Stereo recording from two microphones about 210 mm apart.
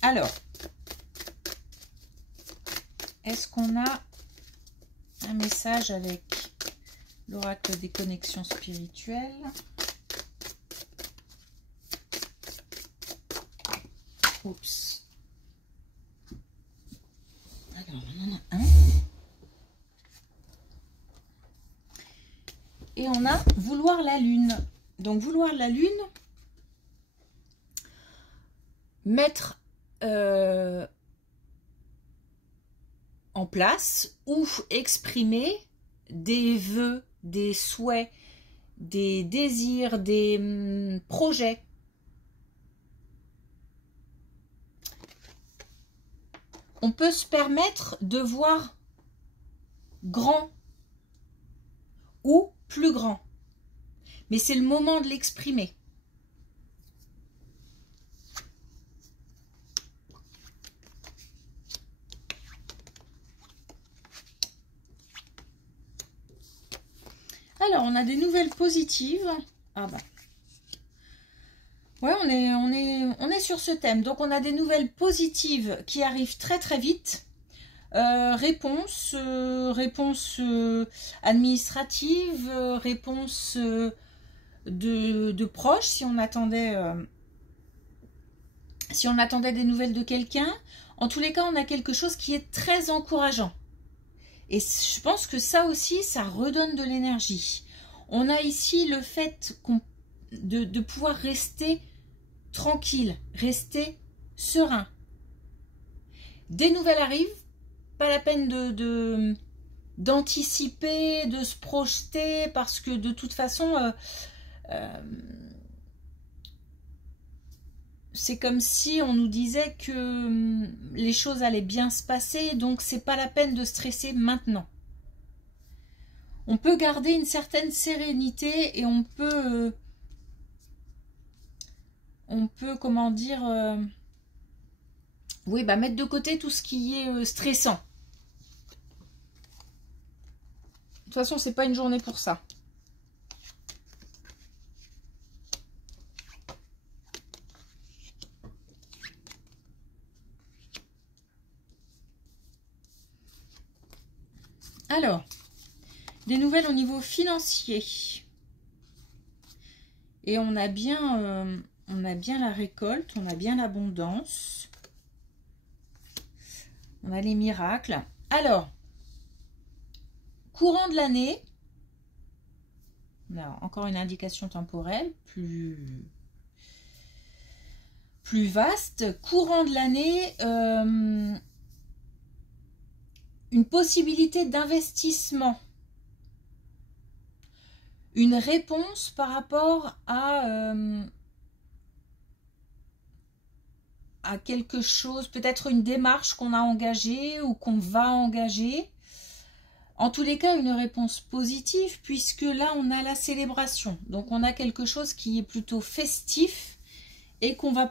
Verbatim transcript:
Alors, est-ce qu'on a un message avec l'oracle des connexions spirituelles? Oups. Alors, on en a un. Et on a vouloir la lune. Donc, vouloir la lune, mettre euh, en place ou exprimer des vœux, des souhaits, des désirs, des hum, projets. On peut se permettre de voir grand ou plus grand. Mais c'est le moment de l'exprimer. Alors, on a des nouvelles positives. Ah bah. Ouais, on est, on est, on est sur ce thème. Donc, on a des nouvelles positives qui arrivent très très vite. Euh, réponse, euh, réponse euh, administrative, euh, réponse euh, de, de proches, si on attendait, euh, si on attendait des nouvelles de quelqu'un. En tous les cas, on a quelque chose qui est très encourageant. Et je pense que ça aussi, ça redonne de l'énergie. On a ici le fait qu'on, de, de pouvoir rester tranquille, rester serein. Des nouvelles arrivent, pas la peine de, de, d'anticiper, de se projeter, parce que de toute façon, euh, euh, c'est comme si on nous disait que les choses allaient bien se passer, donc c'est pas la peine de stresser maintenant. On peut garder une certaine sérénité et on peut, euh, on peut, comment dire, euh, oui, bah mettre de côté tout ce qui est euh, stressant. De toute façon, c'est pas une journée pour ça. Alors, des nouvelles au niveau financier. Et on a bien, euh, on a bien la récolte, on a bien l'abondance. On a les miracles. Alors, courant de l'année, on a encore une indication temporelle plus, plus vaste. Courant de l'année, euh, une possibilité d'investissement. Une réponse par rapport à, euh, à quelque chose, peut-être une démarche qu'on a engagée ou qu'on va engager. En tous les cas, une réponse positive, puisque là, on a la célébration. Donc, on a quelque chose qui est plutôt festif et qu'on va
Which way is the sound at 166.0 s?
15° left (ahead or behind).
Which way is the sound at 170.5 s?
30° left (ahead or behind).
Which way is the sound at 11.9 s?
15° left (ahead or behind).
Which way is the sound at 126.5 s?
35° left (ahead or behind).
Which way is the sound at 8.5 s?
25° left (ahead or behind).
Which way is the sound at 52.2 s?
35° left (ahead or behind).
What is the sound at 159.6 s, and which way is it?
A woman's voice, 35° left (ahead or behind).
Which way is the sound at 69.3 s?
35° left (ahead or behind).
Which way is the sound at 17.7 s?
30° left (ahead or behind).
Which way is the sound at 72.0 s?
35° left (ahead or behind).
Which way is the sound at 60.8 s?
10° right (ahead or behind).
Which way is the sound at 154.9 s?
35° left (ahead or behind).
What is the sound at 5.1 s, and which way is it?
Speech, 15° left (ahead or behind).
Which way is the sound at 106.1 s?
30° left (ahead or behind).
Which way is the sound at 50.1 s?
30° left (ahead or behind).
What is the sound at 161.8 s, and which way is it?
Speech, 35° left (ahead or behind).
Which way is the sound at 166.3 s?
35° left (ahead or behind).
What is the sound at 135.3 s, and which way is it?
Speech, 35° left (ahead or behind).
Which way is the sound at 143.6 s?
10° right (ahead or behind).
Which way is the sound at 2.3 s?
15° left (ahead or behind).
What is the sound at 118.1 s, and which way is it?
Speech, 30° left (ahead or behind).